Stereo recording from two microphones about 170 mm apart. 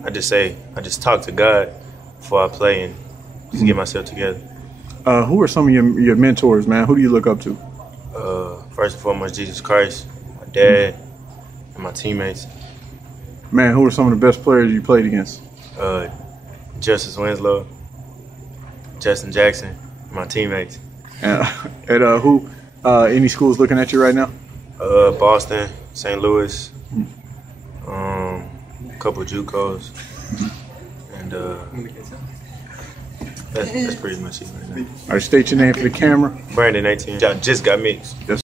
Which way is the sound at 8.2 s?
10° right (ahead or behind).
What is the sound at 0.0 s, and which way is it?
Speech, 15° right (ahead or behind).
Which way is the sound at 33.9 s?
15° right (ahead or behind).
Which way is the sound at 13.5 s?
10° right (ahead or behind).